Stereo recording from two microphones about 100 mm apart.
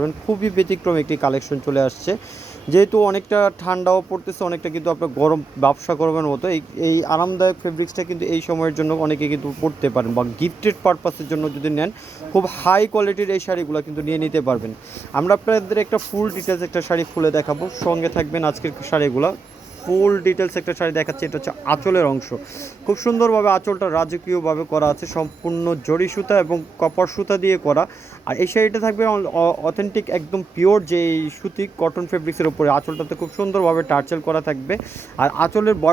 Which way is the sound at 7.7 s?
35° left (ahead or behind).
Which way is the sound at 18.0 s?
25° left (ahead or behind).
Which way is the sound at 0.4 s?
25° left (ahead or behind).